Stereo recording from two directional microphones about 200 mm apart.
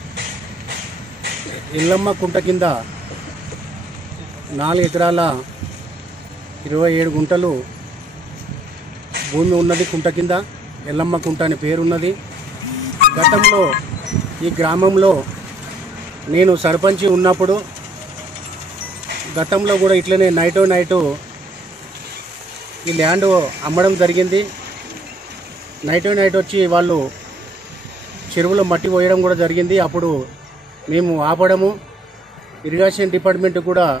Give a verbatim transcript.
ఎల్లమ్మ కుంట కింద నాలుగు ఎకరాల ఇరవై ఏడు గుంటలు భూమి ఉన్నది. కుంట కింద ఎల్లమ్మ కుంట అనే పేరున్నది. గతంలో ఈ గ్రామంలో నేను సర్పంచి ఉన్నప్పుడు గతంలో కూడా ఇట్లనే నైటో నైటు ఈ ల్యాండ్ అమ్మడం జరిగింది. నైటో నైట్ వచ్చి వాళ్ళు చెరువులో మట్టి పోయడం కూడా జరిగింది. అప్పుడు మేము ఆపడము, ఇరిగేషన్ డిపార్ట్మెంట్ కూడా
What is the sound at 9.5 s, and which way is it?
Speech, 25° right (ahead or behind).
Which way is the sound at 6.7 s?
25° right (ahead or behind).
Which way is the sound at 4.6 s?
25° right (ahead or behind).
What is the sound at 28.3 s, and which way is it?
Speech, 20° right (ahead or behind).